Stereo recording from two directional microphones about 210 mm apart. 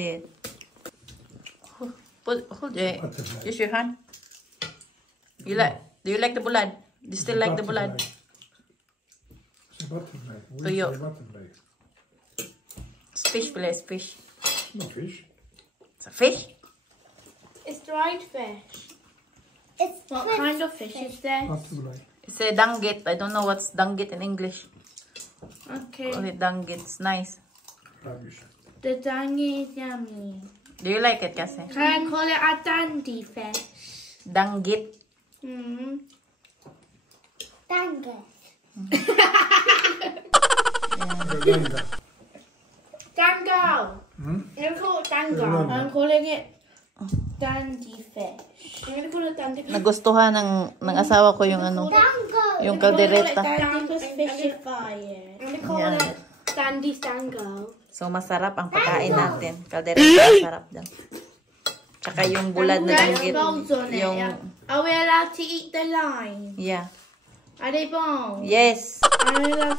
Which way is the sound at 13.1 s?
5° right (ahead or behind).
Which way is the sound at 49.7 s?
15° right (ahead or behind).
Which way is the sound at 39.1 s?
30° right (ahead or behind).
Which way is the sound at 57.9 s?
10° right (ahead or behind).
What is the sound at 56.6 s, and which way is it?
Speech, 25° right (ahead or behind).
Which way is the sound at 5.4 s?
Centre (ahead or behind).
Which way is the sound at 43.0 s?
45° right (ahead or behind).